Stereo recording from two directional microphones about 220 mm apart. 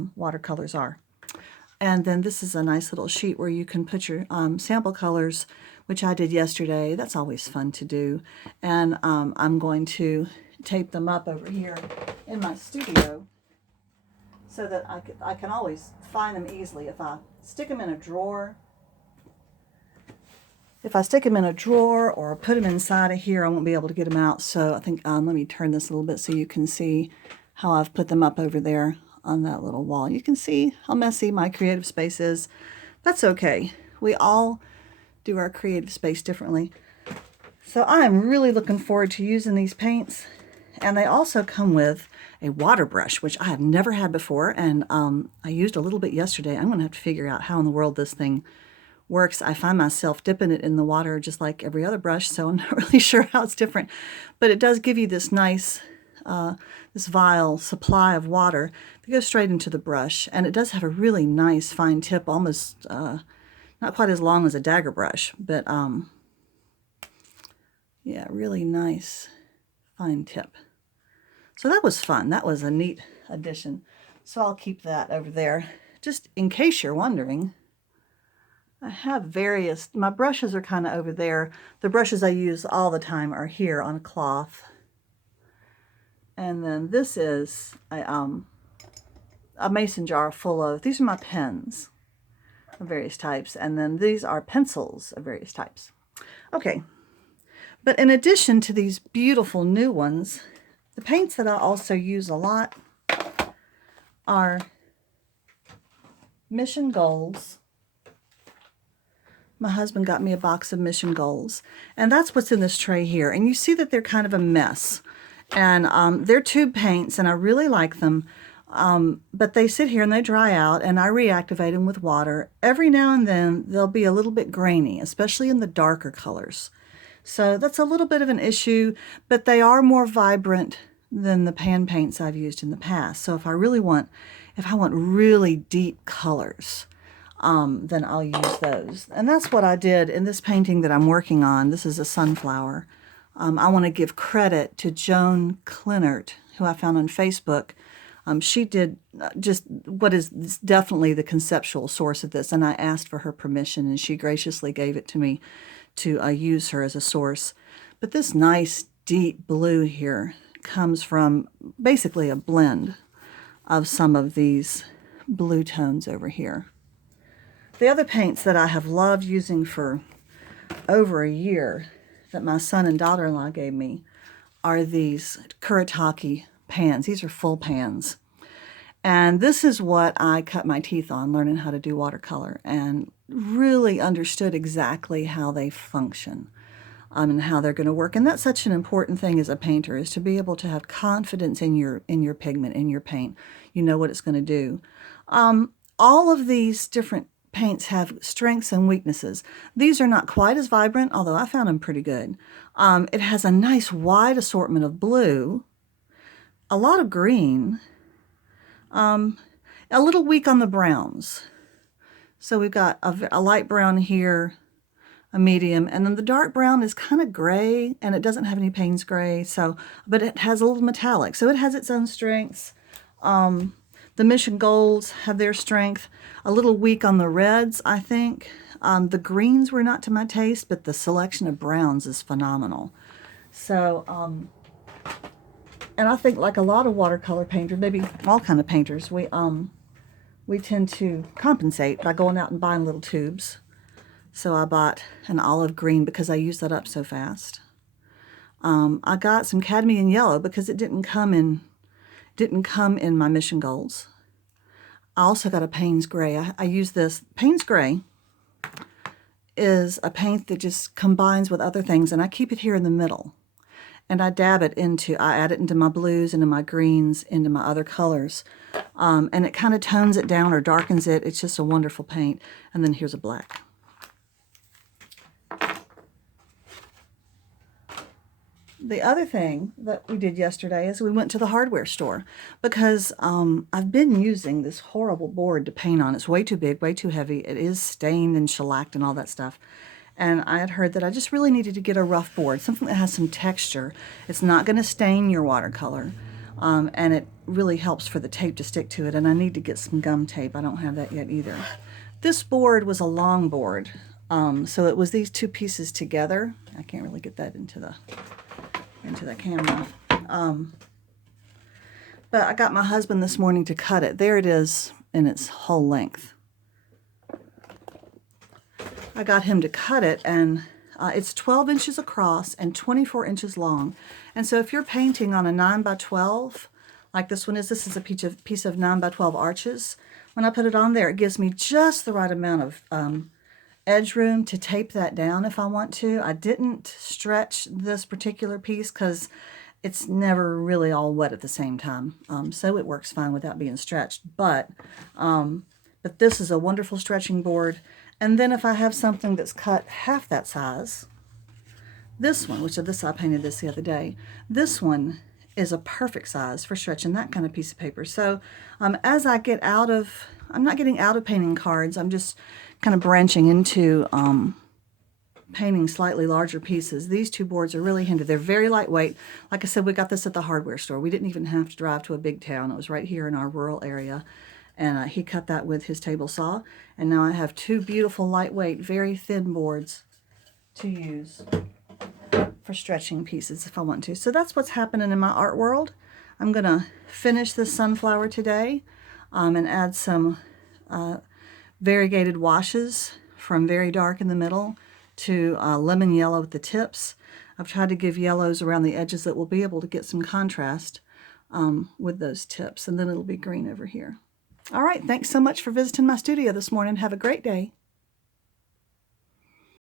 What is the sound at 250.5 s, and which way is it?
Speech, 45° right (ahead or behind).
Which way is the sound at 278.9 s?
45° right (ahead or behind).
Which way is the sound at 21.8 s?
45° right (ahead or behind).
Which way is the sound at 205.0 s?
45° right (ahead or behind).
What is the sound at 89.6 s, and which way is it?
Speech, 5° left (ahead or behind).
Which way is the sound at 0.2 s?
45° right (ahead or behind).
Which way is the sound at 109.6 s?
40° right (ahead or behind).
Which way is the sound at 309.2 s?
45° right (ahead or behind).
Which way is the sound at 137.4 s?
45° right (ahead or behind).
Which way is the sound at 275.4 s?
Centre (ahead or behind).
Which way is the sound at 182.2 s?
40° right (ahead or behind).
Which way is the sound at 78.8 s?
5° right (ahead or behind).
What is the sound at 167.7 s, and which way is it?
Speech, 45° right (ahead or behind).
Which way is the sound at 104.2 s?
45° right (ahead or behind).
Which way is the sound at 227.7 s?
45° right (ahead or behind).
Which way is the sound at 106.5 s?
40° right (ahead or behind).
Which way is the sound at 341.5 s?
40° right (ahead or behind).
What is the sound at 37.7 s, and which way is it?
Speech, 45° right (ahead or behind).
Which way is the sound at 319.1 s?
40° right (ahead or behind).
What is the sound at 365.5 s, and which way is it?
Speech, 45° right (ahead or behind).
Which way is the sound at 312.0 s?
40° right (ahead or behind).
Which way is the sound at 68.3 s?
40° right (ahead or behind).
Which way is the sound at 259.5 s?
45° right (ahead or behind).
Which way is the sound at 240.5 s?
35° right (ahead or behind).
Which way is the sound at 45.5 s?
40° right (ahead or behind).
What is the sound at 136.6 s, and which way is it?
Whispering, 40° right (ahead or behind).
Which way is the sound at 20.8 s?
15° right (ahead or behind).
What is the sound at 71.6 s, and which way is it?
Speech, 40° right (ahead or behind).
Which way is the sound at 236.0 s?
40° right (ahead or behind).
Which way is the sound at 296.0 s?
45° right (ahead or behind).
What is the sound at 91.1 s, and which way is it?
Speech, 10° left (ahead or behind).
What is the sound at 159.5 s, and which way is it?
Speech, 40° right (ahead or behind).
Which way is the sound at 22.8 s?
45° right (ahead or behind).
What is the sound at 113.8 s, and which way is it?
Speech, 45° right (ahead or behind).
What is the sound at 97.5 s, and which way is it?
Speech, 40° right (ahead or behind).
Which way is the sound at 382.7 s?
35° right (ahead or behind).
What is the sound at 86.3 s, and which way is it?
Speech, 5° left (ahead or behind).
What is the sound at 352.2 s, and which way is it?
A woman's voice, 45° right (ahead or behind).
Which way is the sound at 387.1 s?
45° right (ahead or behind).